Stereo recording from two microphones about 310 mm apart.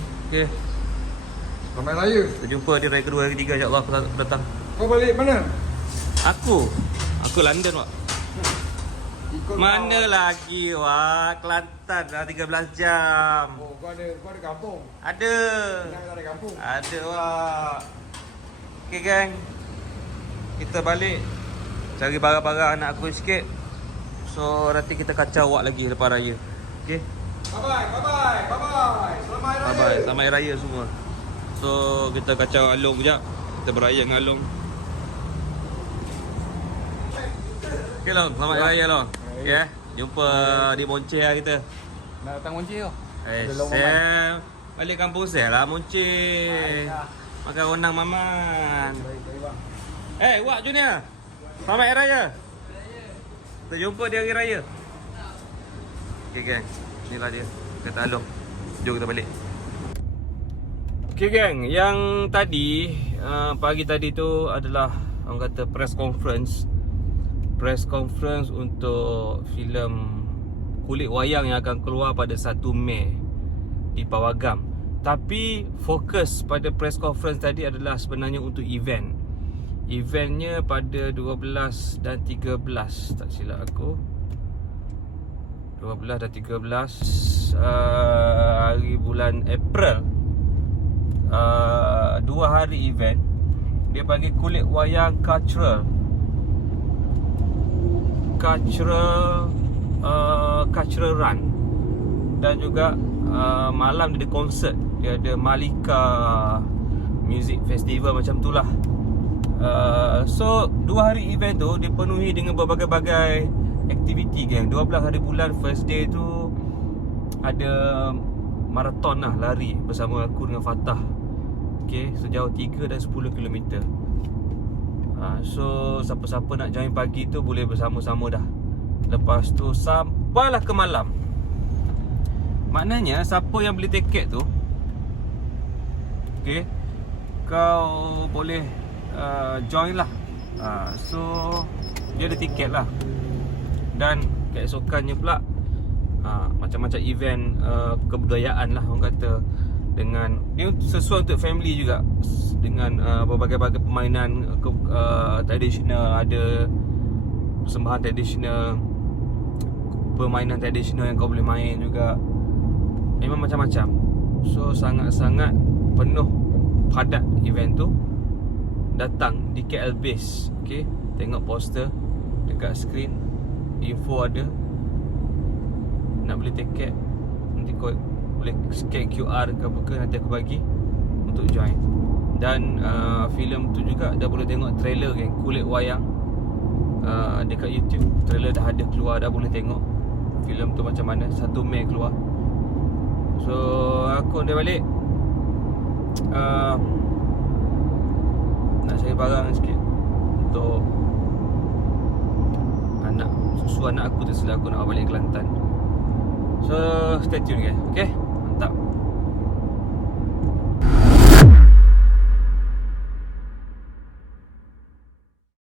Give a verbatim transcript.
Okey. Selamat Raya. Kita jumpa di Raya kedua, ketiga insya-Allah aku datang. Kau balik mana? Aku. Aku London, Wak. Ikut mana kau lagi, Wak? Kelantan dah tiga belas jam. Oh, kau ada kau ada kampung? Ada. Kenapa tak ada kampung? Ada, Wak. Okey, gang. Kita balik cari barang-barang anak aku sikit. So, nanti kita kacau Wak lagi lepas raya. Okey. Bye-bye, bye-bye, bye-bye. Selamat Raya. Bye-bye, selamat Raya semua. So, kita kacau Along kejap. Kita beraya dengan Along. Okey, Long. Selamat ya. Raya, Long. Okey, eh. Jumpa di Monceh lah kita. Nak datang Monceh tu? Eh, Sam. Balik kampung Sam lah, Monceh. Makan rendang Maman. Eh, hey, Wak Junior. Selamat Hari Raya. Kita jumpa di Hari Raya. Okey, gang. Inilah dia. Kata Along. Jom kita balik. Okey, gang. Yang tadi, uh, pagi tadi tu adalah orang kata press conference. Press conference untuk filem Kulit Wayang yang akan keluar pada satu Mei di Pawagam. Tapi fokus pada press conference tadi adalah sebenarnya untuk event. Eventnya pada dua belas dan tiga belas, tak silap aku. dua belas dan tiga belas uh, hari bulan April. uh, Dua hari event. Dia panggil Kulit Wayang Cultural Cultural uh, Cultural Run. Dan juga uh, malam dia ada konsert. Dia ada Malika Music Festival macam tu lah. uh, So dua hari event tu dipenuhi dengan berbagai-bagai aktiviti, gang. dua belas hari bulan, first day tu ada maraton lah, lari bersama aku dengan Fatah. Okay, sejauh tiga dan sepuluh kilometer. ha, So siapa-siapa nak join pagi tu boleh bersama-sama dah. Lepas tu sampailah ke malam. Maknanya siapa yang beli tiket tu, okay, kau boleh uh, join lah. ha, So dia ada tiket lah. Dan keesokannya pula ha, macam-macam event uh, kebudayaan lah orang kata. Dengan dia sesuai untuk family juga. Dengan uh, berbagai-bagai permainan uh, uh, tradisional. Ada persembahan tradisional, permainan tradisional yang kau boleh main juga. Memang macam-macam. So sangat-sangat penuh, padat event tu. Datang di K L Base. Okay, tengok poster dekat skrin, info ada. Nak beli tiket, nanti kau boleh scan Q R ke apa ke, nanti aku bagi untuk join. Dan uh, filem tu juga dah boleh tengok trailer, kan, Kulit Wayang uh, dekat YouTube. Trailer dah ada keluar, dah boleh tengok filem tu macam mana. satu Mei keluar. So aku dah balik, uh, nak cari barang sikit untuk anak, susu anak aku tu, setelah aku nak balik Kelantan. So stay tune, guys. Okay, mantap.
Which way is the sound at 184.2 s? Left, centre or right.
Centre.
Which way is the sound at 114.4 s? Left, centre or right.
Centre.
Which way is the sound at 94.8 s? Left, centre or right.
Centre.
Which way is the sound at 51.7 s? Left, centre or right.
Right.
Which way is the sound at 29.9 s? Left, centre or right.
Centre.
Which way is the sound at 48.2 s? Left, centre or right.
Right.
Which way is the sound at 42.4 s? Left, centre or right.
Centre.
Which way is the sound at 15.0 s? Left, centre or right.
Centre.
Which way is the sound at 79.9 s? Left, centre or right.
Centre.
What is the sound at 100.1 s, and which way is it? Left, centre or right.
Speech, centre.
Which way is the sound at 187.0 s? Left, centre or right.
Centre.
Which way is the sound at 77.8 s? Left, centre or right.
Centre.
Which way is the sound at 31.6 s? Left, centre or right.
Centre.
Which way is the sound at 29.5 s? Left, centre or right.
Centre.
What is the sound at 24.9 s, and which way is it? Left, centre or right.
Speech, centre.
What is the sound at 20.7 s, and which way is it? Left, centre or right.
A man's voice, centre.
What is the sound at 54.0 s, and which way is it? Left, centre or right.
Speech, centre.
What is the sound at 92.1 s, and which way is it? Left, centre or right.
Speech, centre.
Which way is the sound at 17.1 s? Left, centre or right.
Centre.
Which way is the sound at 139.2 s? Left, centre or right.
Centre.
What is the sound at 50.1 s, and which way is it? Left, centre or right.
Speech, centre.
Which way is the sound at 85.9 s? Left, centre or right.
Centre.